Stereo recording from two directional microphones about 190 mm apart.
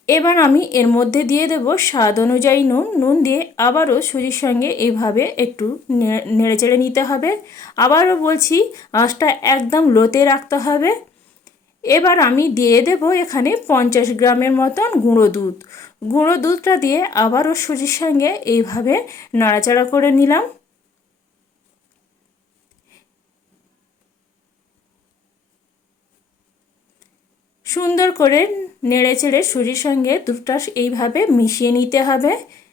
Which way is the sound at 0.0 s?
15° left (ahead or behind).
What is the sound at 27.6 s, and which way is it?
A woman's voice, 15° left (ahead or behind).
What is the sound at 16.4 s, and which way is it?
A woman's voice, 15° left (ahead or behind).